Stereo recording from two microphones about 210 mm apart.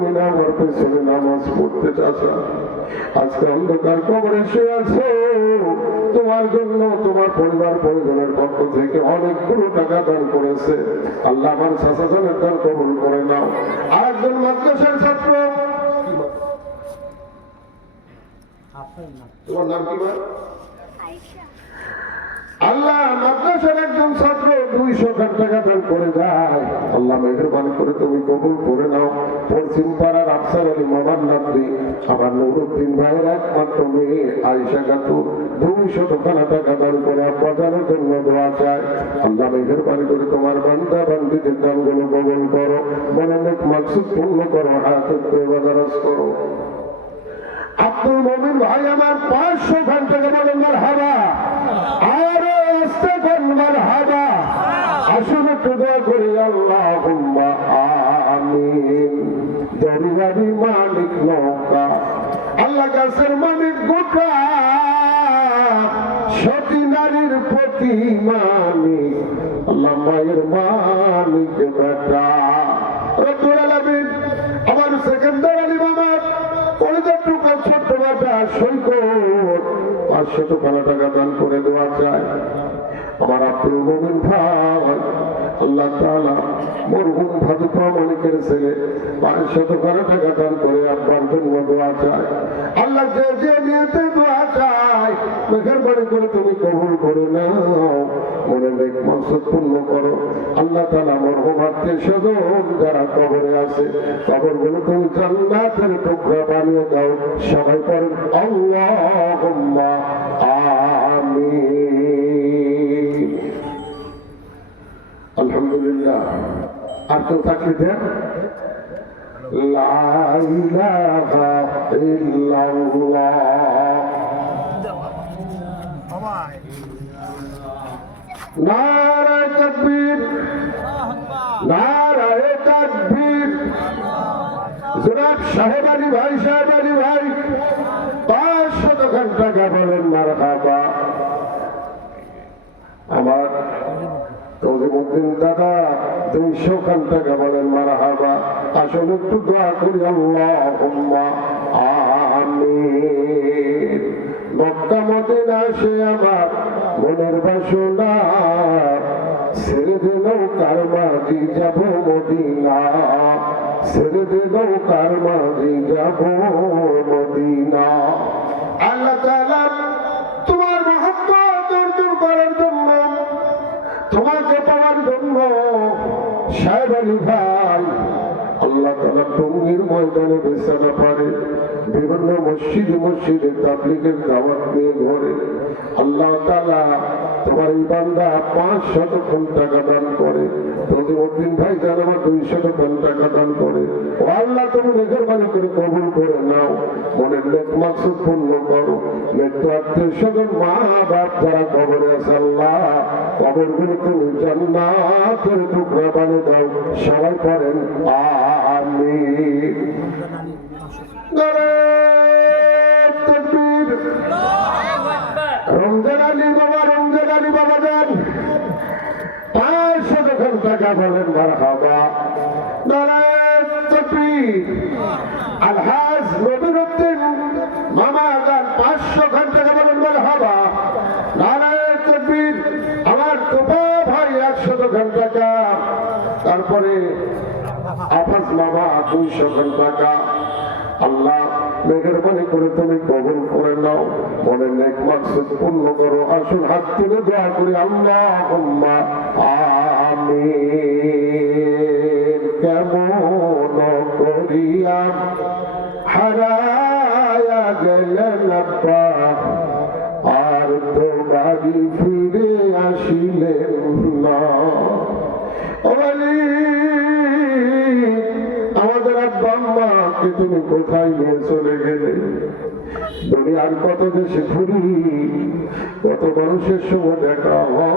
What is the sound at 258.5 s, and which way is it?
Music, 45° left (ahead or behind).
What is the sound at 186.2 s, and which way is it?
A man's voice, 45° left (ahead or behind).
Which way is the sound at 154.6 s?
45° left (ahead or behind).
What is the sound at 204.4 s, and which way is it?
A man's voice, 45° left (ahead or behind).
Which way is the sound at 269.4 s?
45° left (ahead or behind).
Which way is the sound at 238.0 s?
45° left (ahead or behind).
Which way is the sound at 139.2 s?
45° left (ahead or behind).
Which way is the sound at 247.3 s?
45° left (ahead or behind).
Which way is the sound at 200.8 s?
45° left (ahead or behind).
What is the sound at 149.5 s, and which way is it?
Brass instrument, 45° left (ahead or behind).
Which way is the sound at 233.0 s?
45° left (ahead or behind).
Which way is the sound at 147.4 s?
45° left (ahead or behind).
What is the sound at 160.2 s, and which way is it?
Brass instrument, 45° left (ahead or behind).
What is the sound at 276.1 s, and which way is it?
Speech, 45° left (ahead or behind).